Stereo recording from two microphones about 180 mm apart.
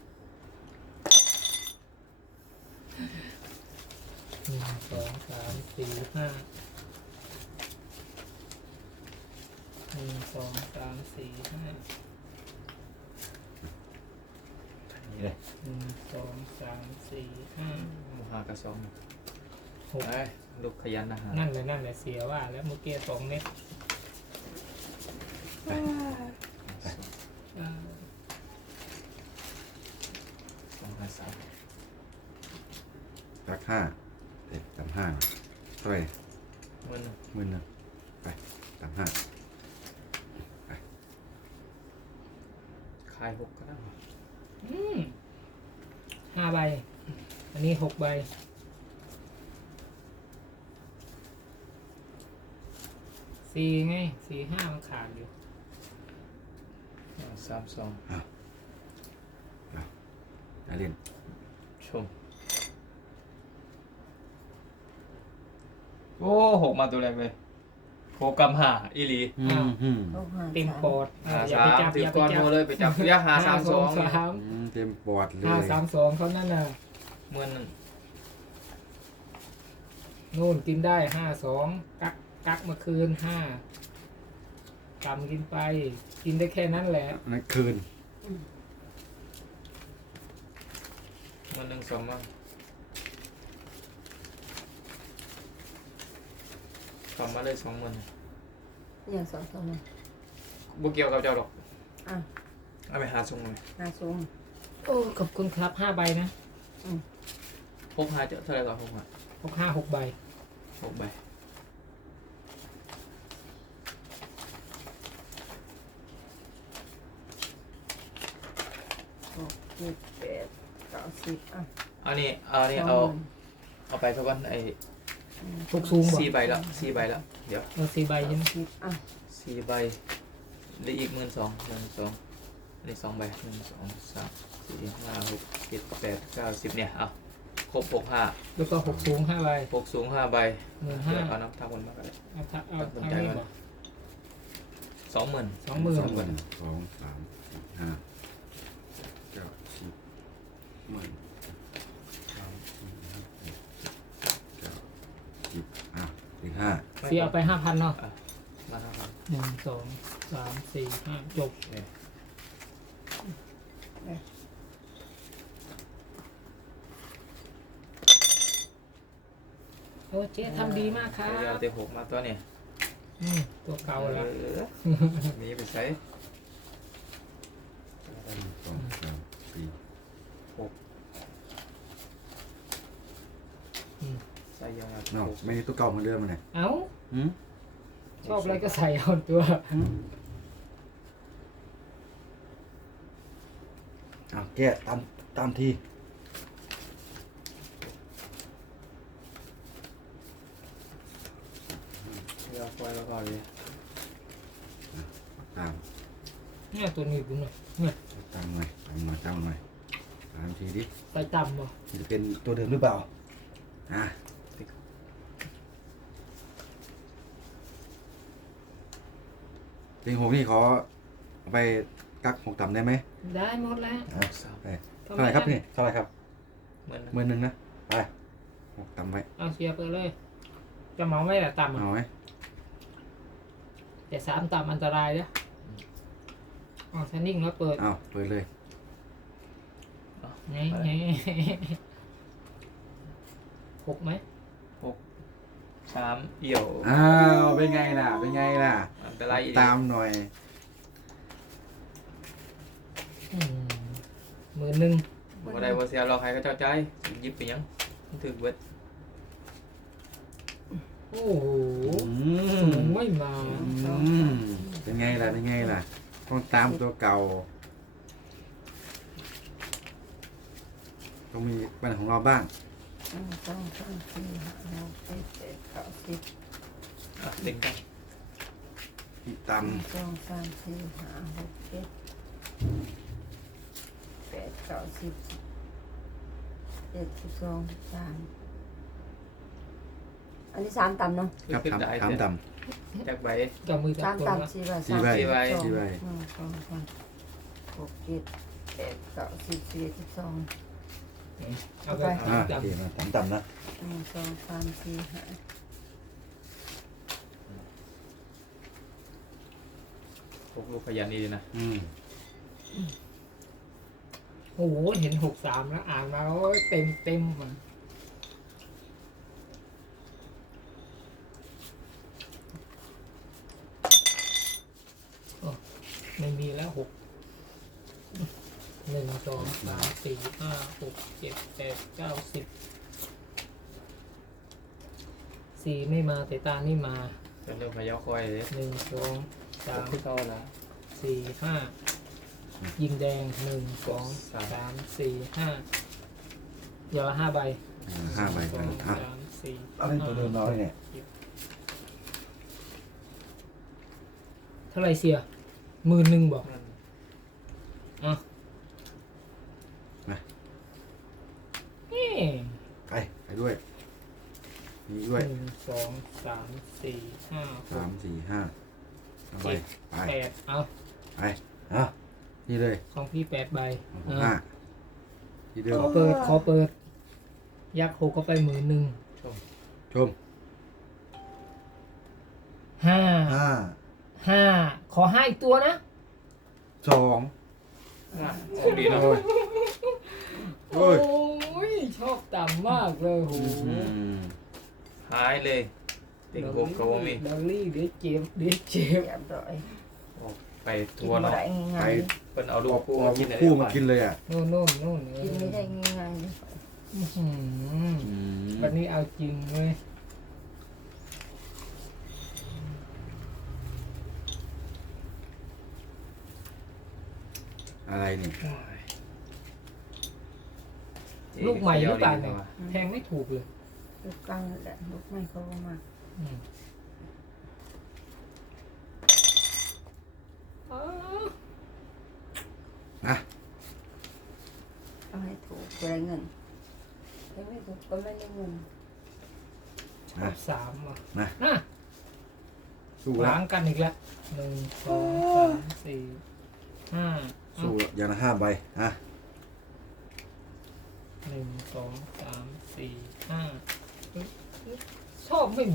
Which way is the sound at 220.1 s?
75° right (ahead or behind).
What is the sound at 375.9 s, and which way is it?
Speech, 45° right (ahead or behind).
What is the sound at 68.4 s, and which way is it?
Speech, 55° left (ahead or behind).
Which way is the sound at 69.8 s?
75° right (ahead or behind).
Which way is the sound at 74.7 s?
80° right.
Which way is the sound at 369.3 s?
60° right (ahead or behind).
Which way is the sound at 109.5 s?
40° right (ahead or behind).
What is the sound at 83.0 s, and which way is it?
Speech, 40° right (ahead or behind).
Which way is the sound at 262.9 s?
35° right (ahead or behind).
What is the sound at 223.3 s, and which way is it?
Speech, 40° right (ahead or behind).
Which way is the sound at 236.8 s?
40° right (ahead or behind).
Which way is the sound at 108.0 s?
70° left (ahead or behind).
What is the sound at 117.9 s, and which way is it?
Typewriter, 10° left (ahead or behind).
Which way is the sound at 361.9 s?
30° right (ahead or behind).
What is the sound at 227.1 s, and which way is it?
Speech, 70° right (ahead or behind).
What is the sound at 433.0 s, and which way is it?
Dog, 80° right.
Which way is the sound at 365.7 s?
35° right (ahead or behind).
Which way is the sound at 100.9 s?
70° left (ahead or behind).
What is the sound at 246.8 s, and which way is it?
Speech, 80° right.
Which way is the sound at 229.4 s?
40° right (ahead or behind).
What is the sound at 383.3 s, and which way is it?
Speech, 65° right (ahead or behind).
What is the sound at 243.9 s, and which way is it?
Speech, 40° right (ahead or behind).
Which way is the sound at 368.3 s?
75° right (ahead or behind).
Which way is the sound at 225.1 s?
40° right (ahead or behind).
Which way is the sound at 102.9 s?
70° left (ahead or behind).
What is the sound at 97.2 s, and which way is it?
A man's voice, 70° left (ahead or behind).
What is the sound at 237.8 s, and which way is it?
Speech, 75° right (ahead or behind).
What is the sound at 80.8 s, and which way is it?
Speech, 40° right (ahead or behind).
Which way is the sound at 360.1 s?
90° right.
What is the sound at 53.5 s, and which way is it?
Speech, 40° right (ahead or behind).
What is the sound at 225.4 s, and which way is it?
Speech, 55° right (ahead or behind).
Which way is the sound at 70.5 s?
40° right (ahead or behind).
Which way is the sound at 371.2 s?
75° right (ahead or behind).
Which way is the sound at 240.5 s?
40° right (ahead or behind).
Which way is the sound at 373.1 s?
35° right (ahead or behind).